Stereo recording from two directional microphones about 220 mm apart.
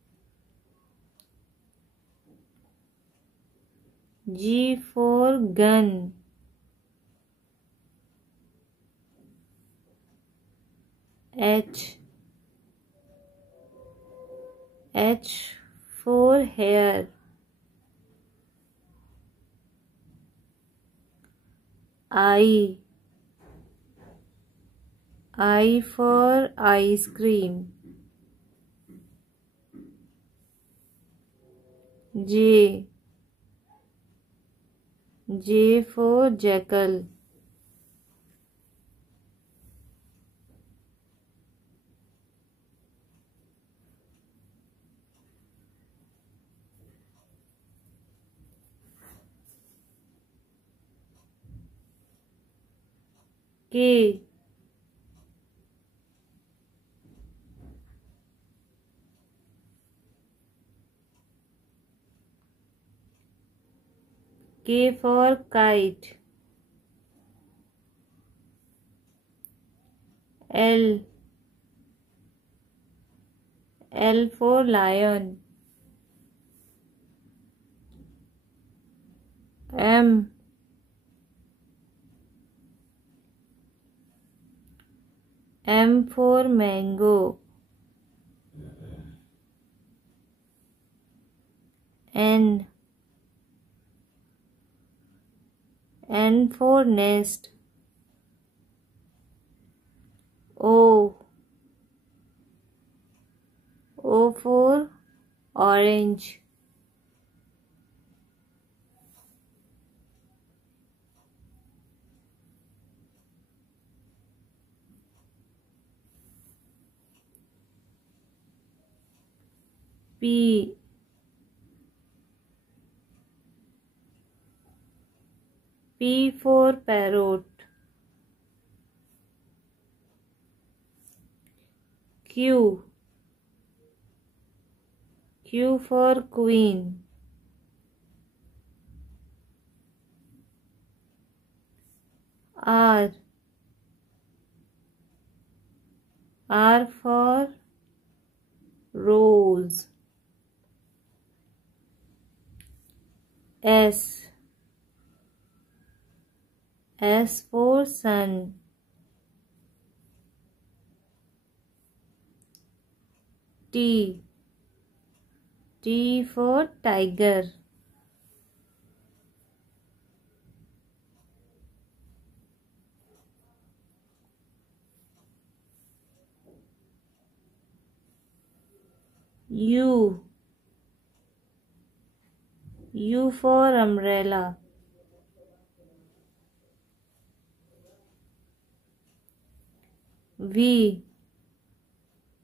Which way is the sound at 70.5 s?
25° right (ahead or behind).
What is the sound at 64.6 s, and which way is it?
Speech, 25° right (ahead or behind).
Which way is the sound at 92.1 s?
20° right (ahead or behind).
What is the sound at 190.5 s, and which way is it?
Speech, 20° right (ahead or behind).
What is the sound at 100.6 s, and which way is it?
Speech, 20° right (ahead or behind).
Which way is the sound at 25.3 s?
20° right (ahead or behind).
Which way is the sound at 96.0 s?
20° right (ahead or behind).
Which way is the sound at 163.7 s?
20° right (ahead or behind).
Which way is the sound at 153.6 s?
25° right (ahead or behind).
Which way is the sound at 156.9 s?
20° right (ahead or behind).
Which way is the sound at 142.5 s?
25° right (ahead or behind).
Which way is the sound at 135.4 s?
25° right (ahead or behind).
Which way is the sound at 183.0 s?
20° right (ahead or behind).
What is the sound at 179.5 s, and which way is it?
Speech, 20° right (ahead or behind).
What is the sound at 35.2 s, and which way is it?
Speech, 25° right (ahead or behind).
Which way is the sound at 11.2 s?
25° right (ahead or behind).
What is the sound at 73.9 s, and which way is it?
Speech, 25° right (ahead or behind).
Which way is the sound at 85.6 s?
25° right (ahead or behind).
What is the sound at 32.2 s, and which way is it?
Speech, 25° right (ahead or behind).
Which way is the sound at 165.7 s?
20° right (ahead or behind).